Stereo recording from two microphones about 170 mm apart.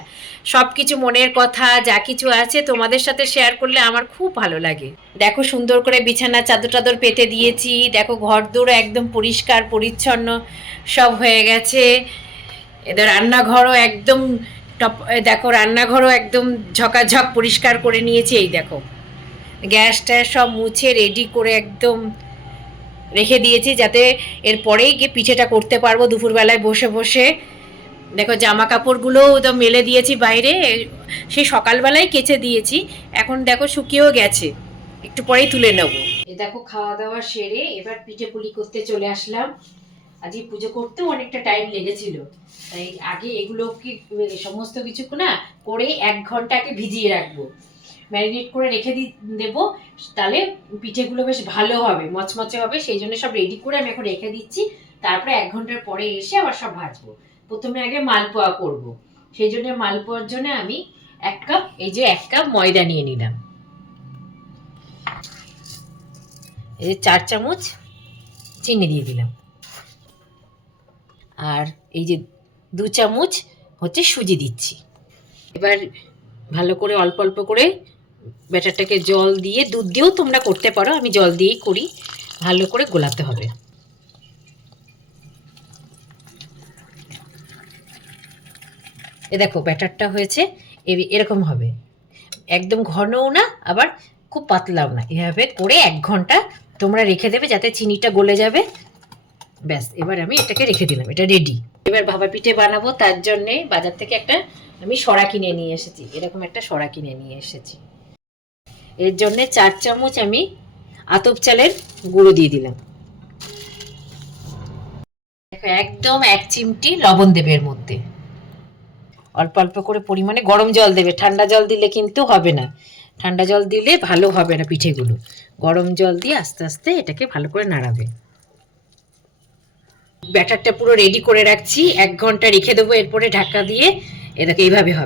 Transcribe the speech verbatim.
সব কিছু মনের কথা যা কিছু আছে তোমাদের সাথে শেয়ার করলে আমার খুব ভালো লাগে। দেখো সুন্দর করে বিছানা চাদর টাদর পেতে দিয়েছি, দেখো ঘর দৌড় একদম পরিষ্কার পরিচ্ছন্ন সব হয়ে গেছে। এদের রান্নাঘরও একদম টপ, দেখো রান্নাঘরও একদম ঝকাঝক পরিষ্কার করে নিয়েছি। এই দেখো গ্যাস ট্যাস সব মুছে রেডি করে একদম রেখে দিয়েছি, যাতে এরপরেই গিয়ে পিঠেটা করতে পারবো দুপুরবেলায় বসে বসে। দেখো জামা কাপড়গুলোও তো মেলে দিয়েছি বাইরে, সেই সকালবেলায় কেচে দিয়েছি, এখন দেখো শুকিয়েও গেছে, একটু পরেই তুলে নেব। এ দেখো খাওয়া দাওয়া সেরে এবার পিঠে পুলি করতে চলে আসলাম। আজকে পুজো করতেও অনেকটা টাইম লেগেছিল, তাই আগে এগুলোকে সমস্ত কিছু না করে এক ঘন্টা আগে ভিজিয়ে রাখবো, ম্যারিনেট করে রেখে দি দেবো, তাহলে পিঠেগুলো বেশ ভালো হবে, মচমচে হবে। সেই জন্য সব রেডি করে আমি এখন রেখে দিচ্ছি, তারপরে এক ঘন্টার পরে এসে আবার সব ভাজবো। প্রথমে আগে মালপোয়া করব, সেই জন্য মালপোয়ার জন্য আমি এক কাপ এই যে এক কাপ ময়দা নিয়ে নিলাম, এই যে চার চামচ চিনি দিয়ে দিলাম, আর এই যে দু চামচ হচ্ছে সুজি দিচ্ছি। এবার ভালো করে অল্প অল্প করে ব্যাটারটাকে জল দিয়ে, দুধ দিয়েও তোমরা করতে পারো, আমি জল দিয়েই করি, ভালো করে গোলাতে হবে। এ দেখো ব্যাটারটা হয়েছে এরকম হবে, একদম ঘনও না আবার খুব পাতলাও না, এভাবে করে এক ঘন্টা তোমরা রেখে দেবে যাতে চিনিটা গলে যাবে। ব্যাস এবার আমি এটাকে রেখে দিলাম, এটা রেডি। এবার ভাপা পিঠে বানাবো, তার জন্যে বাজার থেকে একটা আমি সরা কিনে নিয়ে এসেছি, এরকম একটা সরা কিনে নিয়ে এসেছি। এর জন্যে চার চামচ আমি আতপ চালের গুঁড়ো দিয়ে দিলাম, একদম এক চিমটি লবণ দেবে এর মধ্যে, অল্প অল্প করে পরিমাণে গরম জল দেবে, ঠান্ডা জল দিলে কিন্তু হবে না, ঠান্ডা জল দিলে ভালো হবে না পিঠেগুলো। গরম জল দিয়ে আস্তে আস্তে এটাকে ভালো করে নাড়াবে। ব্যাটারটা পুরো রেডি করে রাখছি, এক ঘন্টা রেখে দেবো, এরপরে ঢাকা দিয়ে এটাকে এইভাবে হবে।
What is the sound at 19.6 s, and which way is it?
A woman's voice, 5° left (ahead or behind).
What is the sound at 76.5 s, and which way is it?
A woman's voice, 45° left (ahead or behind).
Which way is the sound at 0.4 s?
Centre (ahead or behind).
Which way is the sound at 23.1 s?
5° left (ahead or behind).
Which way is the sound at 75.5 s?
65° left (ahead or behind).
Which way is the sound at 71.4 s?
55° left (ahead or behind).